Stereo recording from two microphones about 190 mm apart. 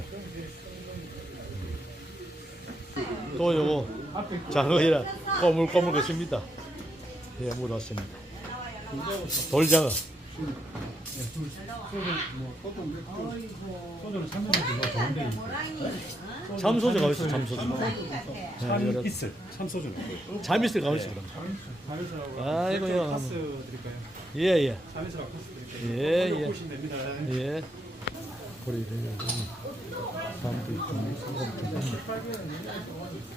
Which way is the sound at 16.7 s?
Centre (ahead or behind).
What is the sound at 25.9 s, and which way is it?
A man's voice, centre (ahead or behind).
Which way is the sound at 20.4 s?
Centre (ahead or behind).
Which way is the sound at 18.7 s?
60° left (ahead or behind).